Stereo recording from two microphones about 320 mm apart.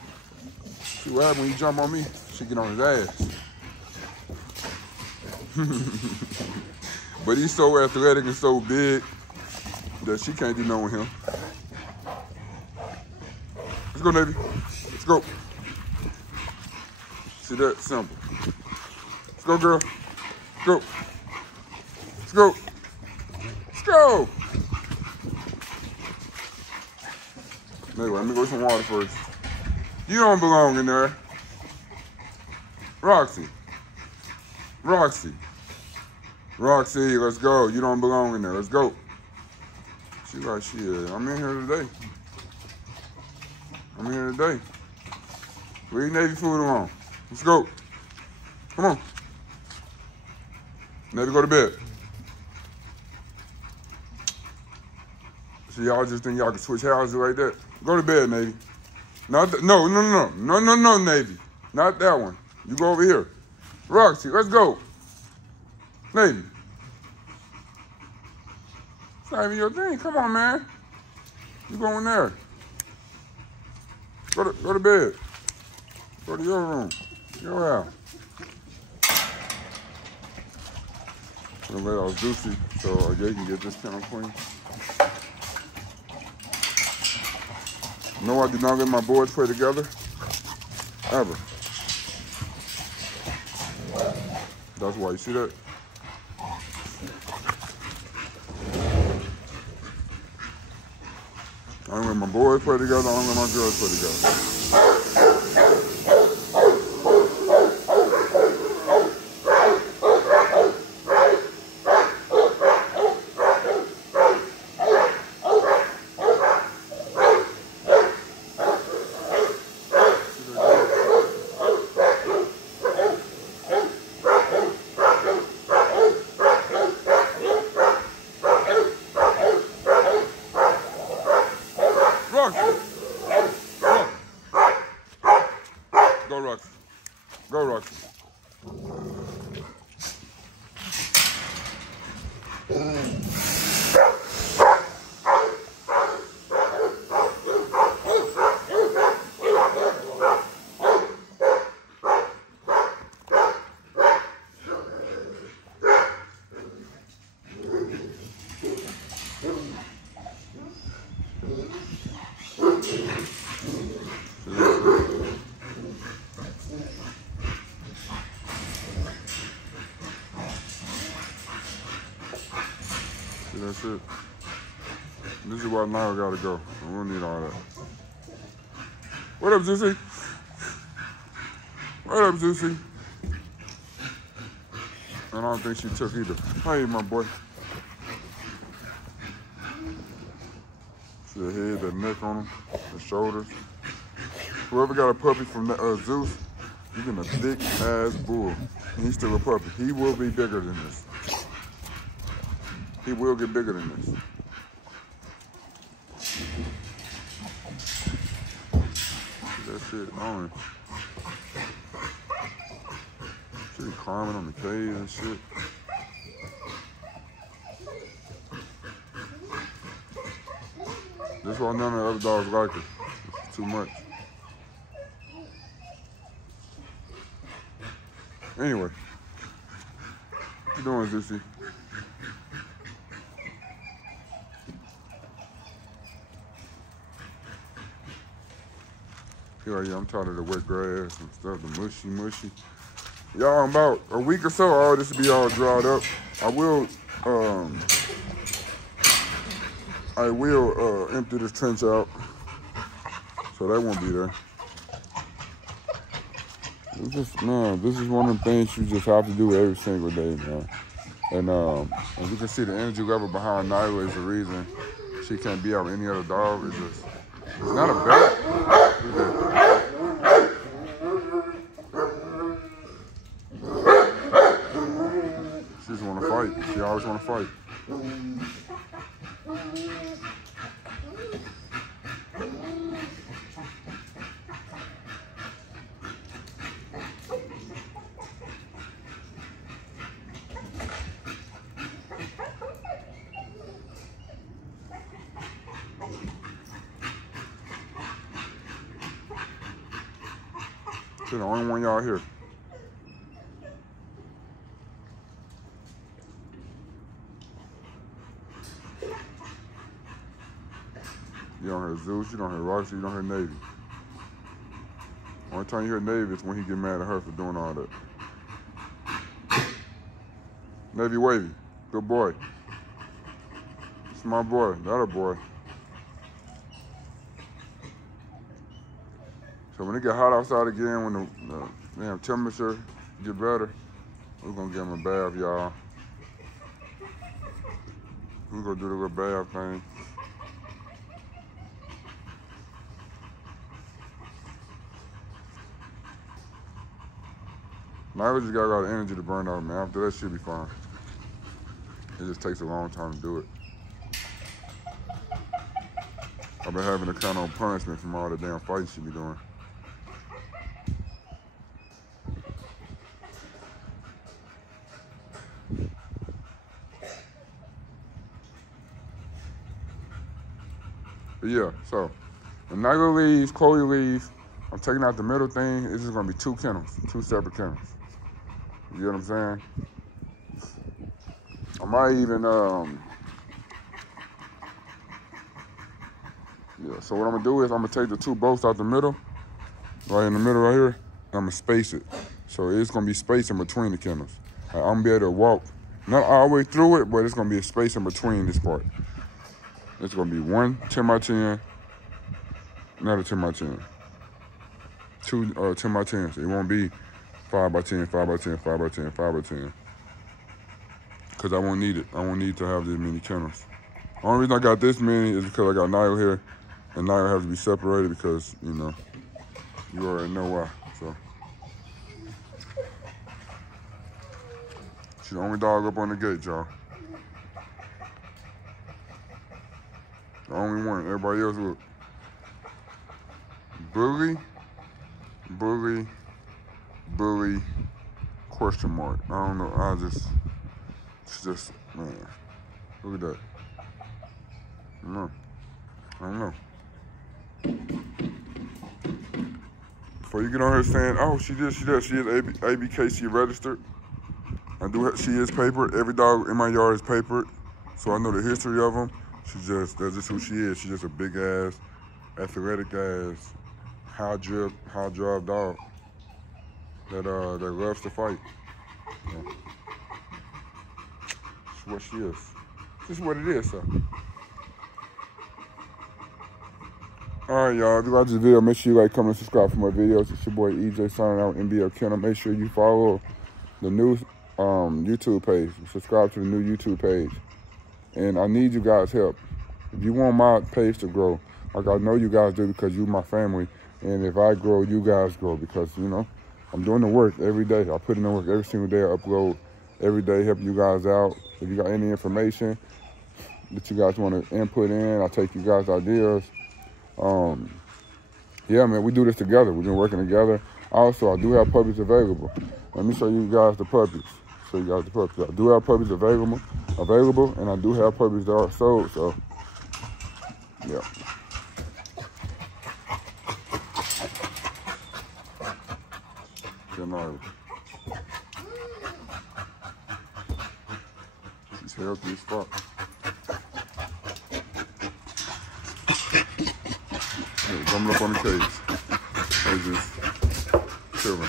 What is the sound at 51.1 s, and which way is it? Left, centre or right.
A man's voice, centre.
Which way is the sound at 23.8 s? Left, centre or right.
Centre.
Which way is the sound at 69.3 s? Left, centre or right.
Centre.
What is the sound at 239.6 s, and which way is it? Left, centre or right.
Speech, centre.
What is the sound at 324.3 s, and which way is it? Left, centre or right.
Speech, centre.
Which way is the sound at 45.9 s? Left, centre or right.
Centre.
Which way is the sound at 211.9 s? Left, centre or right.
Centre.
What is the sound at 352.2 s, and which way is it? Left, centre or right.
Speech, centre.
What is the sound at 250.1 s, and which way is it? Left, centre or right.
Speech, centre.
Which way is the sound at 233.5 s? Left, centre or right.
Right.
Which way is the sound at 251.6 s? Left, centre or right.
Centre.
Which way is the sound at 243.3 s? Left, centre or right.
Centre.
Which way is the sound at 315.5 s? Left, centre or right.
Centre.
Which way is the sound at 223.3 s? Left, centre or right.
Centre.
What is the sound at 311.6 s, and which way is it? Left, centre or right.
Speech, centre.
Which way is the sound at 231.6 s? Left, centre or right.
Right.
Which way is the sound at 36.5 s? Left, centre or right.
Centre.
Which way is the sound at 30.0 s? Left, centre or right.
Centre.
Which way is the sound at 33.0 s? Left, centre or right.
Centre.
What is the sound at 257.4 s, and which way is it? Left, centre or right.
Speech, centre.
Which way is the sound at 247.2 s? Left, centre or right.
Centre.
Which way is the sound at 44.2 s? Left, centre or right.
Centre.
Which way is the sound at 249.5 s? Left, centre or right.
Left.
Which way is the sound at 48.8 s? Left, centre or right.
Centre.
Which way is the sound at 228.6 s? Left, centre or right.
Centre.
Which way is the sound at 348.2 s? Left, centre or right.
Centre.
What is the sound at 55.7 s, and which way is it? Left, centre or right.
A man's voice, centre.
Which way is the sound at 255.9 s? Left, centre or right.
Left.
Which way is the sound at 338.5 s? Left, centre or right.
Centre.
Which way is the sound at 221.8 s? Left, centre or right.
Centre.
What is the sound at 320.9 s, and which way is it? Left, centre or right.
Speech, centre.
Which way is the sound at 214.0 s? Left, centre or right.
Centre.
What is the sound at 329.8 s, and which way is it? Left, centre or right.
Speech, centre.